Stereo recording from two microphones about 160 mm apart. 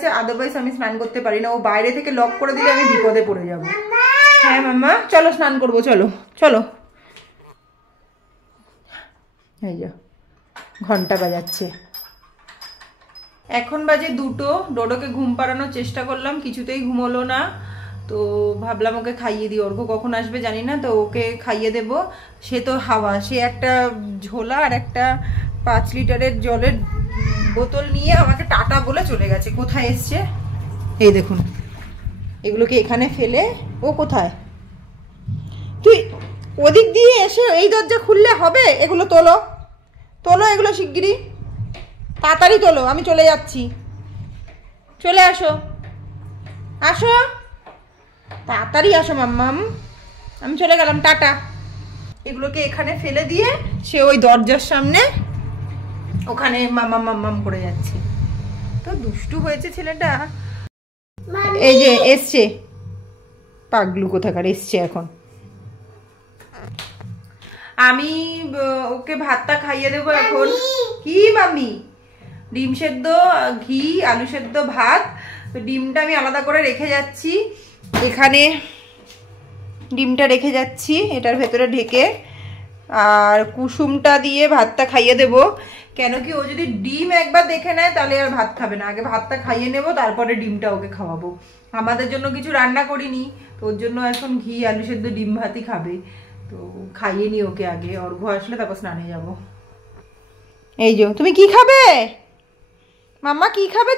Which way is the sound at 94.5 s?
10° right (ahead or behind).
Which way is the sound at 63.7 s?
5° left (ahead or behind).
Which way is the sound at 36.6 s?
40° right (ahead or behind).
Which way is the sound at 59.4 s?
15° right (ahead or behind).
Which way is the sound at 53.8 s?
50° right (ahead or behind).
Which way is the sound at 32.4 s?
25° right (ahead or behind).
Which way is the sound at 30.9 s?
80° right.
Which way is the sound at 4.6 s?
20° right (ahead or behind).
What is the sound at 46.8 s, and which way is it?
A woman's voice, 30° right (ahead or behind).